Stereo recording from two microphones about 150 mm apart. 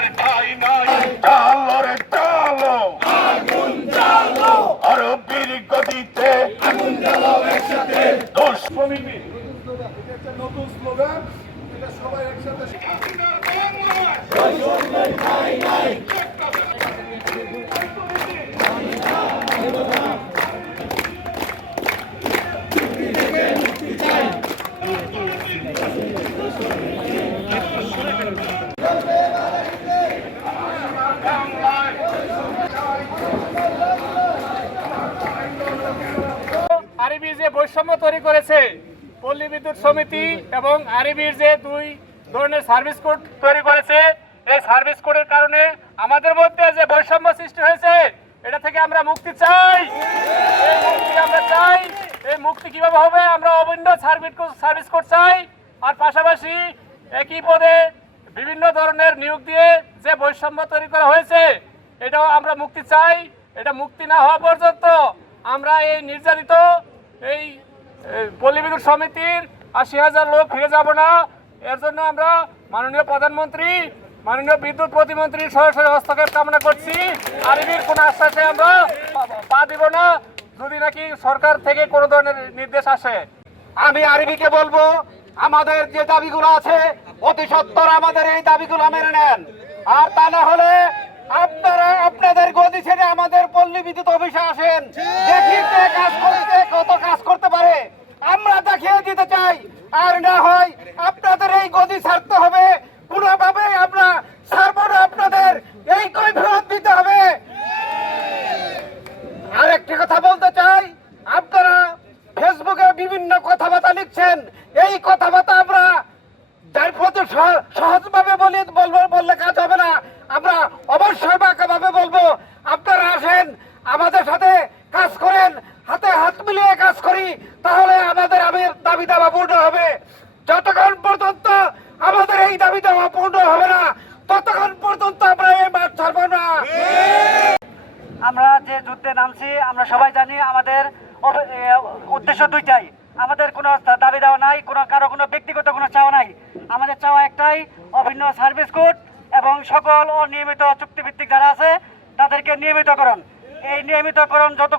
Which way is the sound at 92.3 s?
45° left (ahead or behind).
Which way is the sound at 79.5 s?
25° left (ahead or behind).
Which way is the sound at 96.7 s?
45° left (ahead or behind).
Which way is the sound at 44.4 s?
40° left (ahead or behind).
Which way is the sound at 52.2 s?
35° left (ahead or behind).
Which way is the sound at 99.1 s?
45° left (ahead or behind).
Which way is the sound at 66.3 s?
35° left (ahead or behind).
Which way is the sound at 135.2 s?
10° left (ahead or behind).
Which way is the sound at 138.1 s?
40° left (ahead or behind).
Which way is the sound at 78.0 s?
25° left (ahead or behind).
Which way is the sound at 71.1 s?
5° left (ahead or behind).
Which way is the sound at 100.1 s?
10° left (ahead or behind).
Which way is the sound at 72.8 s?
30° left (ahead or behind).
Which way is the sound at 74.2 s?
15° left (ahead or behind).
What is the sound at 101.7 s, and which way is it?
Speech, 40° left (ahead or behind).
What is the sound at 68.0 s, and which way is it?
Speech, 30° left (ahead or behind).